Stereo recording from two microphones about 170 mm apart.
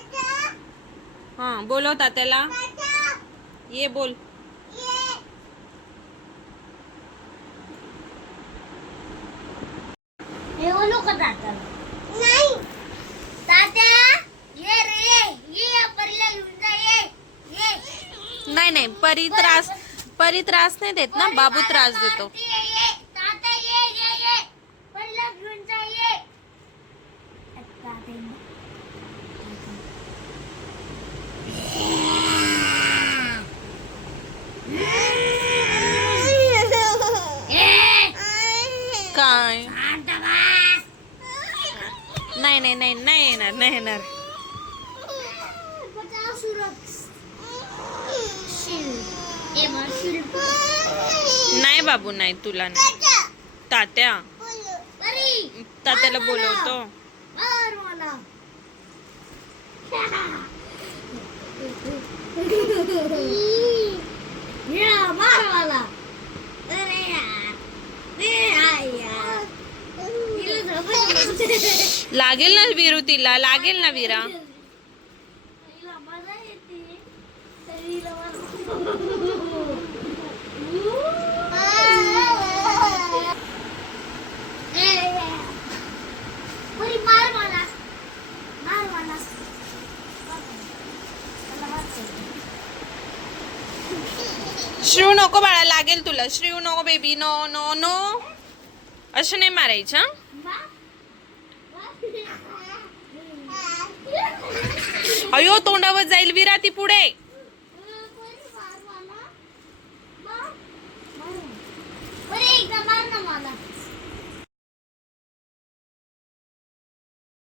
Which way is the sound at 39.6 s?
50° right (ahead or behind).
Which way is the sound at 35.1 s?
60° right (ahead or behind).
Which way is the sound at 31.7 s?
55° right (ahead or behind).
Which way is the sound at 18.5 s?
50° left (ahead or behind).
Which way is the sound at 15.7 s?
45° right (ahead or behind).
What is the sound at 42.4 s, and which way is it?
Baby cry, 20° left (ahead or behind).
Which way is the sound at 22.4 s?
40° right (ahead or behind).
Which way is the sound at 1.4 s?
25° right (ahead or behind).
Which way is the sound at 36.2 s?
10° right (ahead or behind).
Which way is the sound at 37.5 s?
50° right (ahead or behind).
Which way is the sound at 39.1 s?
40° left (ahead or behind).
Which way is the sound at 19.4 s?
45° left (ahead or behind).